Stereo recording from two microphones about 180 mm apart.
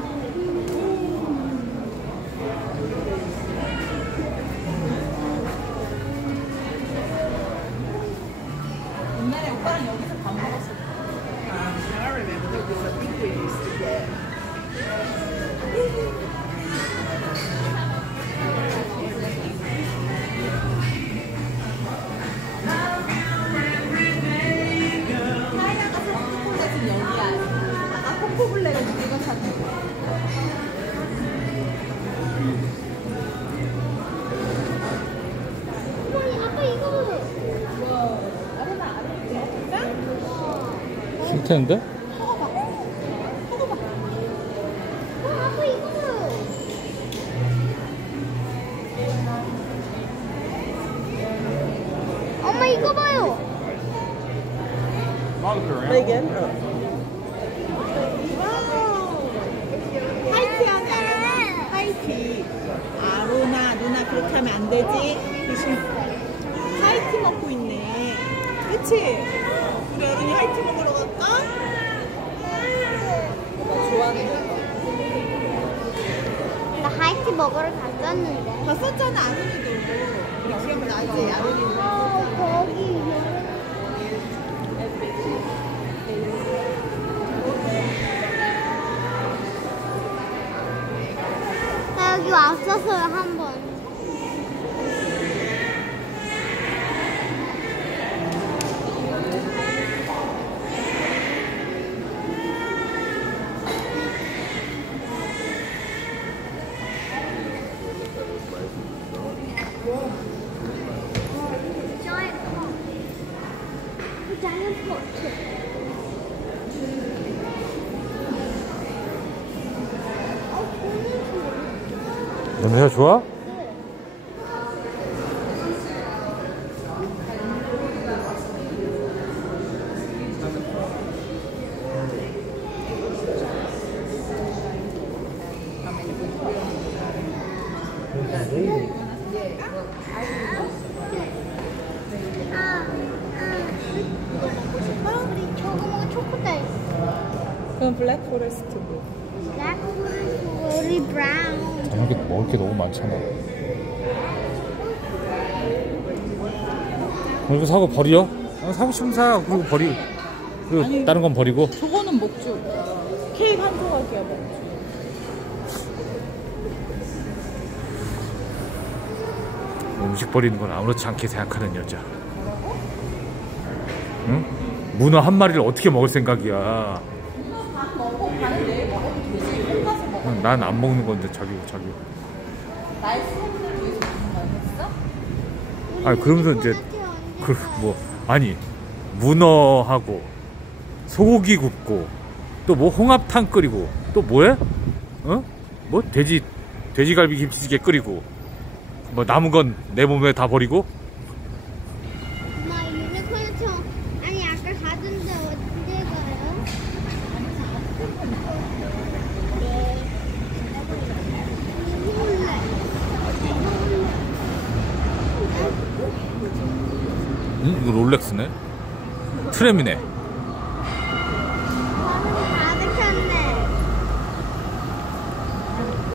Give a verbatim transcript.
옛날에 오빠랑 여기서 밥 먹었어. I remember there was a thing we used to get. 코코블레가 이거 샀네. 어머니 아빠 이거. 와, 아래나 아래. 싫을 텐데? 먹어봐. 먹어봐. 와 아빠 이거. 엄마 이거 봐요. Again? 하이티. 아, 로나, 누나 그렇게 하면 안 되지. 조심. 하이티 먹고 있네. 그치? 우리 어른이 하이티 먹으러 갈까? 엄마 좋아하는 거. 나 하이티 먹으러 갔었는데. 갔었잖아, 아론이도. 우리 기억나지? 아론이도. 아, 거기. 여기 왔었어요 한 번. Giant pot. 냄새가 좋아? 그건 블랙 포레스트고. 블랙 포레스트, 우리 브라운. 저녁에 먹을 게 너무 많잖아. 이거 사고 버려? 사고 싶으면 사. 그리고 버리고. 그리고 아니, 다른 건 버리고. 저거는 먹죠. 케이크 한 조각이야 먹죠. 음식 버리는 건 아무렇지 않게 생각하는 여자. 응? 문어 한 마리를 어떻게 먹을 생각이야? 난 안 먹는 건데 자기 자기. 아니 그러면서 이제 그 뭐 아니 문어하고 소고기 굽고 또 뭐 홍합탕 끓이고 또 뭐해? 어? 뭐 돼지 돼지갈비 김치찌개 끓이고 뭐 남은 건 내 몸에 다 버리고? 엄마 유니콘처럼 아니 아까 가던데 어디 가요? 응? 이거 롤렉스네? 트램이네.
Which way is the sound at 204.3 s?
45° right (ahead or behind).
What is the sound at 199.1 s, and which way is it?
Speech, 5° left (ahead or behind).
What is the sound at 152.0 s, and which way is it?
A man's voice, 20° left (ahead or behind).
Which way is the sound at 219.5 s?
5° left (ahead or behind).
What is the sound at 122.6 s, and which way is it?
Speech, 15° left (ahead or behind).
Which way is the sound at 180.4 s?
10° left (ahead or behind).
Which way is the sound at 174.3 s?
20° left (ahead or behind).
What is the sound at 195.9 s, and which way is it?
Speech, 10° left (ahead or behind).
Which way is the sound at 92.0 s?
20° right (ahead or behind).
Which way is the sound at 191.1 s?
5° left (ahead or behind).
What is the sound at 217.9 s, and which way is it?
Speech, centre (ahead or behind).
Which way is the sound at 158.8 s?
20° left (ahead or behind).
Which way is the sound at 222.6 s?
40° right (ahead or behind).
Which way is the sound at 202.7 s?
40° right (ahead or behind).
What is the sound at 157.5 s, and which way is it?
A man's voice, 30° left (ahead or behind).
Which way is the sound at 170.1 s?
10° left (ahead or behind).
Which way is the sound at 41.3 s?
25° left (ahead or behind).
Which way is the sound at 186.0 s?
15° left (ahead or behind).